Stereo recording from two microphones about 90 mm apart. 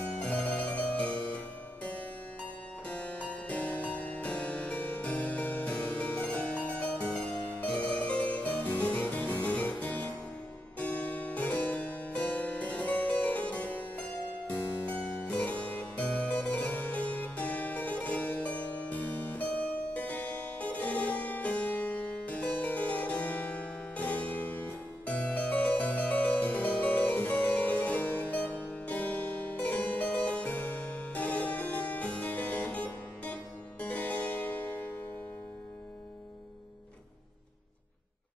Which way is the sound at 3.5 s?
15° left (ahead or behind).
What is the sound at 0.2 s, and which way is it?
Harpsichord, 15° left (ahead or behind).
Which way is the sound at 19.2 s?
15° left (ahead or behind).